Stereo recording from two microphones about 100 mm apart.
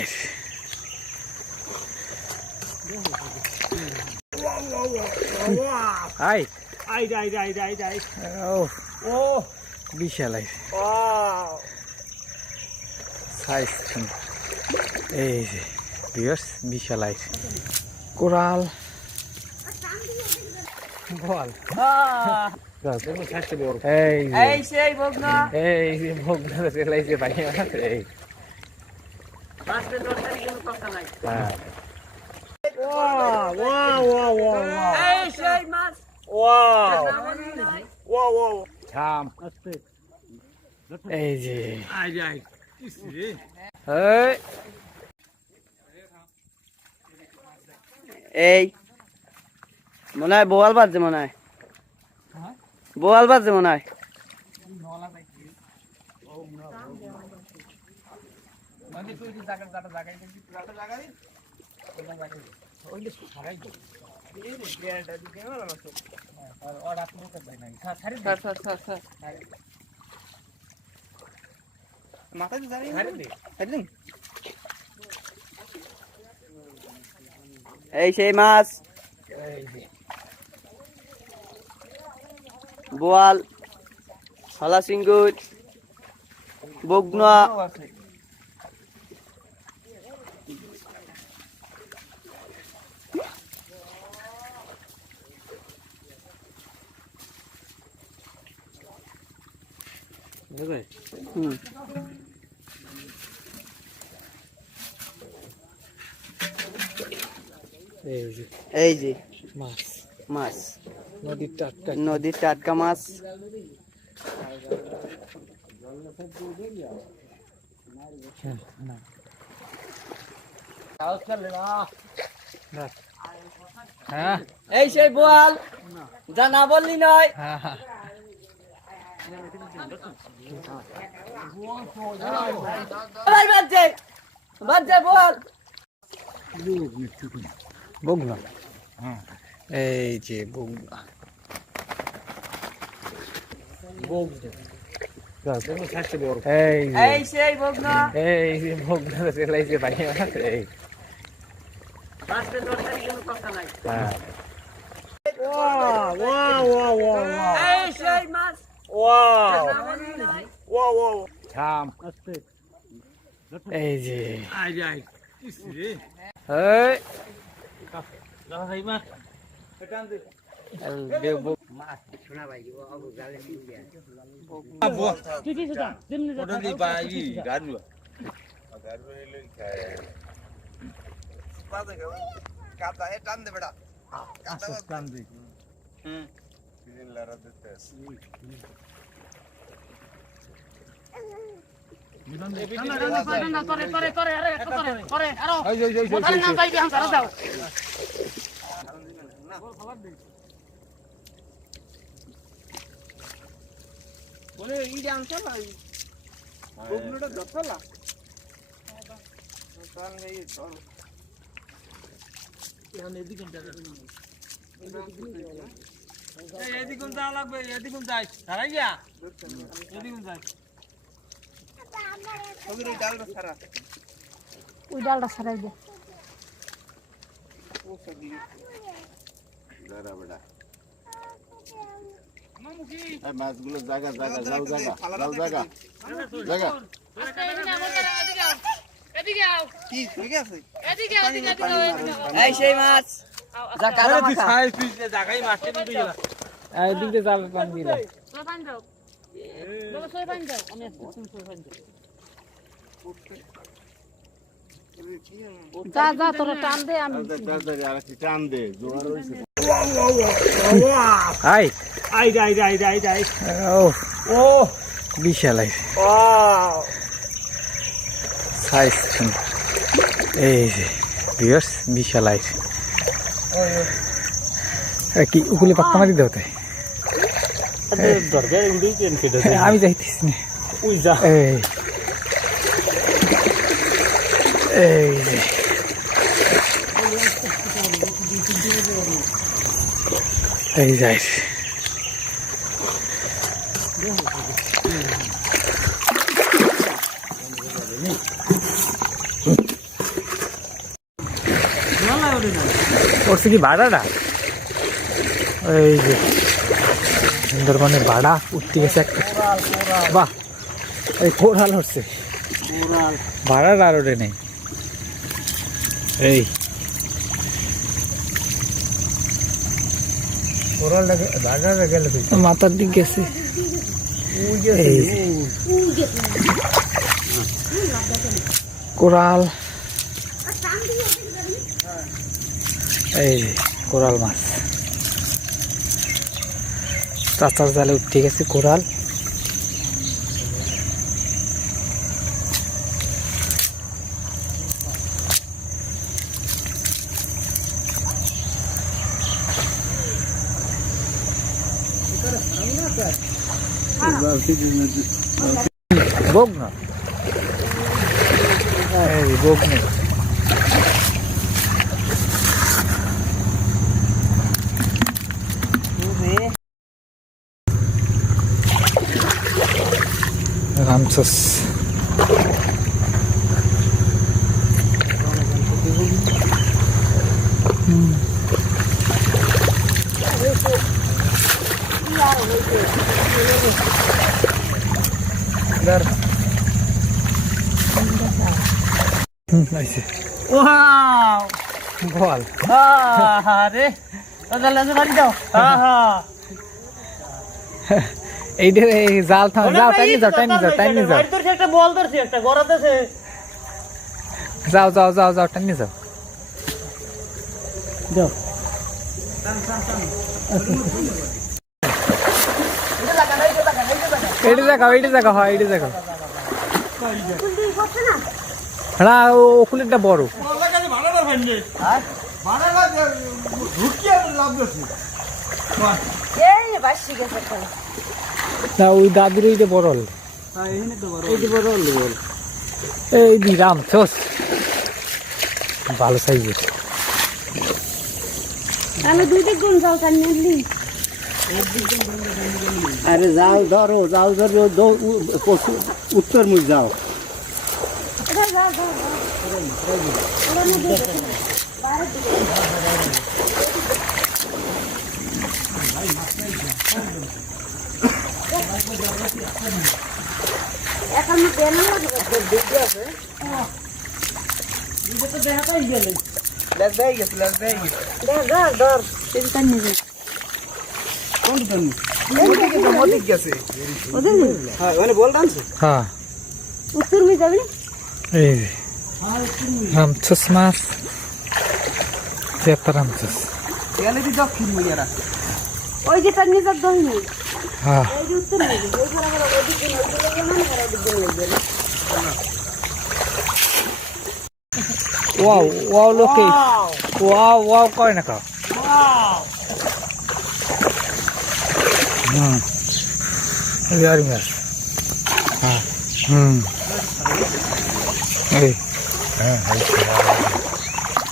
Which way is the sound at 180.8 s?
15° left (ahead or behind).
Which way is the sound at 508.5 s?
5° right (ahead or behind).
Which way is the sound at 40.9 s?
5° right (ahead or behind).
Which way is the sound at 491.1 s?
30° left (ahead or behind).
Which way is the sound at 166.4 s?
5° right (ahead or behind).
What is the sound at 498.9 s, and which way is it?
Speech, 90° left.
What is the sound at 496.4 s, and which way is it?
Speech, 40° left (ahead or behind).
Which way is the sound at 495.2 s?
10° right (ahead or behind).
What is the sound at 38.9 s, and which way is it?
Speech, 5° right (ahead or behind).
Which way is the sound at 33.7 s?
35° left (ahead or behind).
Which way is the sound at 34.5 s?
Centre (ahead or behind).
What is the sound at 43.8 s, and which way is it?
Speech, 5° right (ahead or behind).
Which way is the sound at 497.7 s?
25° right (ahead or behind).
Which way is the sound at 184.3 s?
5° left (ahead or behind).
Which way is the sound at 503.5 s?
35° right (ahead or behind).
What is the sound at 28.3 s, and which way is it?
Boat, 90° left.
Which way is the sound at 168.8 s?
15° left (ahead or behind).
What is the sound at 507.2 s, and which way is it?
Boat, 20° left (ahead or behind).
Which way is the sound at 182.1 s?
Centre (ahead or behind).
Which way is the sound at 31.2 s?
10° left (ahead or behind).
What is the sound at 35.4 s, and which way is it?
Speech, 25° right (ahead or behind).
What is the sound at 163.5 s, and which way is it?
Speech, 5° right (ahead or behind).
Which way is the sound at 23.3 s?
Centre (ahead or behind).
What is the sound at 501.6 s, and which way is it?
Boat, centre (ahead or behind).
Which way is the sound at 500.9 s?
20° left (ahead or behind).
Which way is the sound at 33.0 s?
20° left (ahead or behind).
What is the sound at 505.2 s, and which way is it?
Wild animals, 25° right (ahead or behind).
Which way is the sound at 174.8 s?
Centre (ahead or behind).